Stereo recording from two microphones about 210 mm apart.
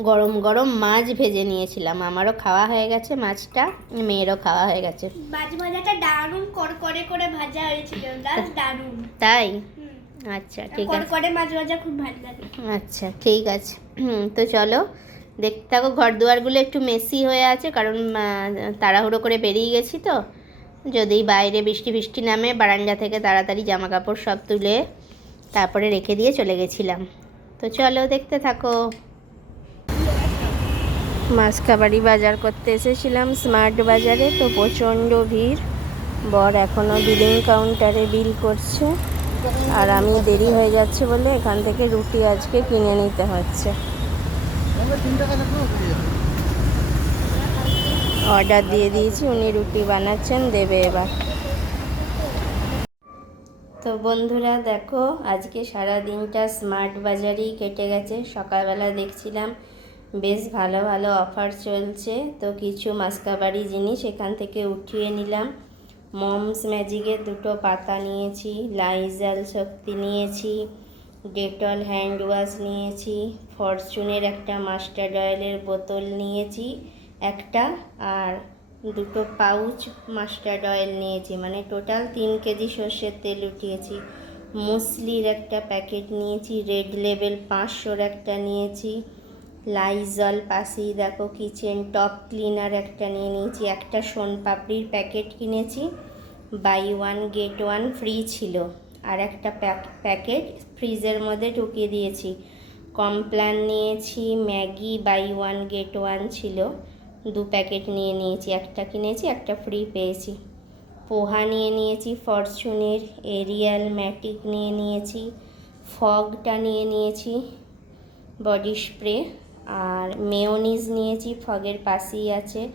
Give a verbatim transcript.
গরম গরম মাছ ভেজে নিয়েছিলাম, আমারও খাওয়া হয়ে গেছে, মাছটা মেয়েরও খাওয়া হয়ে গেছে। মাছ ভাজাটা দারুণ করকরে করে ভাজা হয়েছিল, দারুণ। তাই? আচ্ছা ঠিক আছে, করকরে মাছ ভাজা খুব ভালো লাগে। আচ্ছা ঠিক আছে, তো চলো দেখতে থাকো। ঘর দুয়ারগুলো একটু মেসি হয়ে আছে, কারণ তাড়াহুড়ো করে বেরিয়ে গেছি তো। যদি বাইরে বৃষ্টি বৃষ্টি নামে বারান্দা থেকে তাড়াতাড়ি জামা কাপড় সব তুলে তারপরে রেখে দিয়ে চলে গেছিলাম। তো চলো দেখতে থাকো। মাসকাবাড়ি বাজার করতে এসেছিলাম স্মার্ট বাজারে, তো প্রচণ্ড ভিড়। বর এখনও বিলিং কাউন্টারে বিল করছে, আর আমি দেরি হয়ে যাচ্ছে বলে এখান থেকে রুটি আজকে কিনে নিতে হচ্ছে। অর্ডার দিয়ে দিয়েছি, উনি রুটি বানাচ্ছেন, দেবে এবার। তো বন্ধুরা দেখো, আজকে সারা দিনটা স্মার্ট বাজারেই কেটে গেছে। সকালবেলা দেখছিলাম বেশ ভালো ভালো অফার চলছে, তো কিছু মাসকাবাড়ি জিনিস এখান থেকে উঠিয়ে নিলাম। মমস ম্যাজিকের দুটো পাতা নিয়েছি, লাইজাল শক্তি নিয়েছি, ডেটল হ্যান্ড ওয়াশ নিয়েছি, ফরচুনের একটা মাস্টার্ড অয়েলের বোতল নিয়েছি একটা, আর দুটো পাউচ মাস্টার্ড অয়েল নিয়েছি, মানে টোটাল তিন কেজি সর্ষের তেল উঠিয়েছি। মুসলির একটা প্যাকেট নিয়েছি, রেড লেবেল পাঁচশোর একটা নিয়েছি, লাইজল পাশেই দেখো কিচেন টপ ক্লিনার একটা নিয়ে নিয়েছি, একটা সোনপাপড়ির প্যাকেট কিনেছি, by one get one free ছিল, আর একটা প্যাকেট ফ্রিজের মধ্যে ঢুকিয়ে দিয়েছি। কমপ্ল্যান নিয়েছি, Maggi by one get one ছিল, দু প্যাকেট নিয়ে নিয়েছি, একটা কিনেছি একটা ফ্রি পেয়েছি। পোহা নিয়ে নিয়েছি ফরচুনের, এরিয়াল ম্যাটিক নিয়ে নিয়েছি, ফগটা নিয়ে নিয়েছি বডি স্প্রে, আর মেয়োনিজ নিয়েছি, ফগের পাশেই আছে।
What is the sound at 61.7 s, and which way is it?
A woman's voice, 25° right (ahead or behind).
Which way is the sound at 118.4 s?
25° right (ahead or behind).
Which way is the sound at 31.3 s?
35° right (ahead or behind).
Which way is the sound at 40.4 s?
20° right (ahead or behind).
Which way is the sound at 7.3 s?
30° left (ahead or behind).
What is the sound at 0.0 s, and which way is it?
A woman's voice, 20° right (ahead or behind).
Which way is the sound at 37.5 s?
30° right (ahead or behind).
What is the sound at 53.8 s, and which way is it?
A woman's voice, 25° right (ahead or behind).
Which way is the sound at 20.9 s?
5° right (ahead or behind).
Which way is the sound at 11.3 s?
30° left (ahead or behind).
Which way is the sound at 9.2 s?
5° right (ahead or behind).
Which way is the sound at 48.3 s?
35° right (ahead or behind).